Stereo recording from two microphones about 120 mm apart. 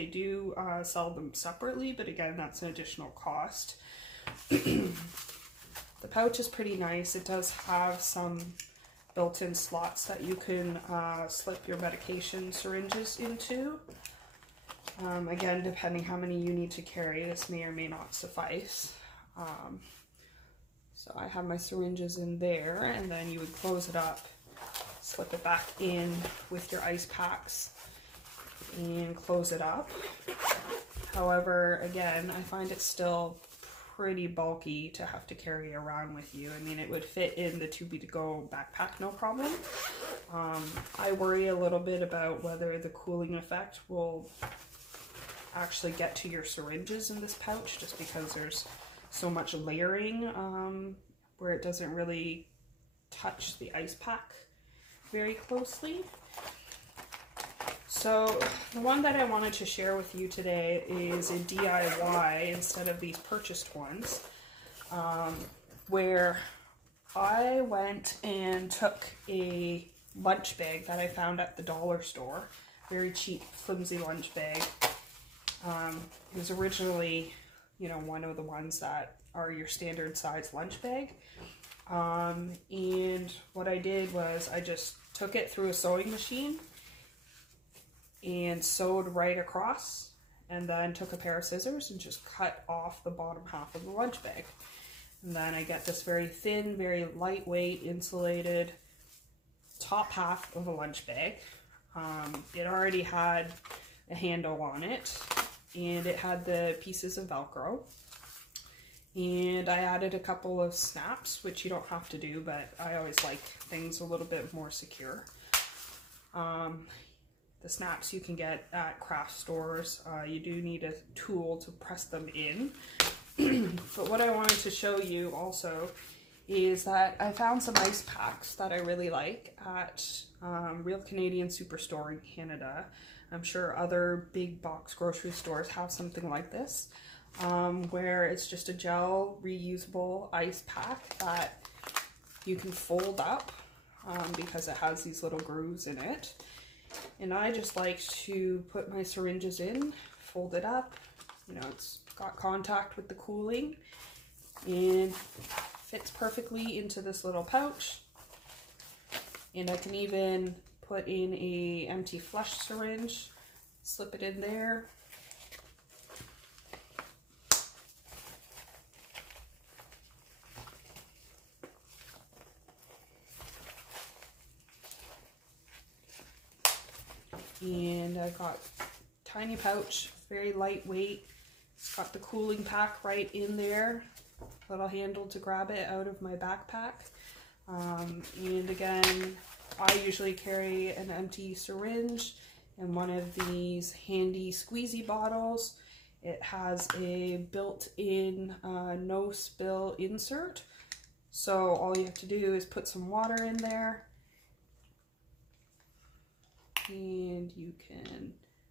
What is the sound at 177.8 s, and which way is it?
Speech, 55° left (ahead or behind).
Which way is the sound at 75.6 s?
45° left (ahead or behind).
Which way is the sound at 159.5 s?
50° left (ahead or behind).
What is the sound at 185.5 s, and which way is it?
Speech, 55° left (ahead or behind).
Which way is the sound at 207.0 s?
50° left (ahead or behind).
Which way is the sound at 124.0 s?
40° left (ahead or behind).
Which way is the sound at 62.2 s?
60° left (ahead or behind).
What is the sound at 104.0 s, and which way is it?
Speech, 60° left (ahead or behind).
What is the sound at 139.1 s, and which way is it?
Speech, 45° left (ahead or behind).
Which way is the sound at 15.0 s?
55° left (ahead or behind).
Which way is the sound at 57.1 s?
10° left (ahead or behind).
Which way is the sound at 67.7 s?
30° left (ahead or behind).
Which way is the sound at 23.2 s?
50° left (ahead or behind).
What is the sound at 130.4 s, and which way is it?
Speech, 35° left (ahead or behind).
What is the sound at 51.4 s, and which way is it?
Speech, 55° left (ahead or behind).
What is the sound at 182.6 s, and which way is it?
Speech, 50° left (ahead or behind).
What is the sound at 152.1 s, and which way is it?
Speech, 60° left (ahead or behind).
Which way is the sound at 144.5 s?
50° left (ahead or behind).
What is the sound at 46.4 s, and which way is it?
Speech, 50° left (ahead or behind).